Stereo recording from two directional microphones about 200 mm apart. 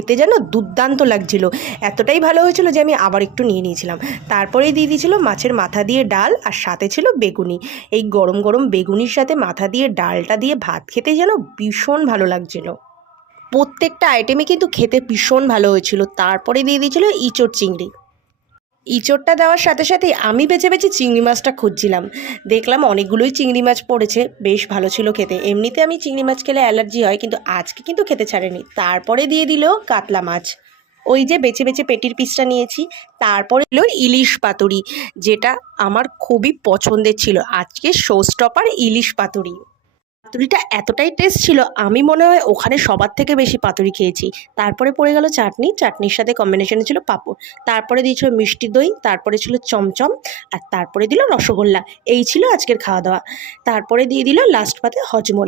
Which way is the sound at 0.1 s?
40° right (ahead or behind).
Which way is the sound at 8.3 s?
25° right (ahead or behind).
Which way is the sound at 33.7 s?
50° right (ahead or behind).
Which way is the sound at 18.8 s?
40° right (ahead or behind).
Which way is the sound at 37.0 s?
50° right (ahead or behind).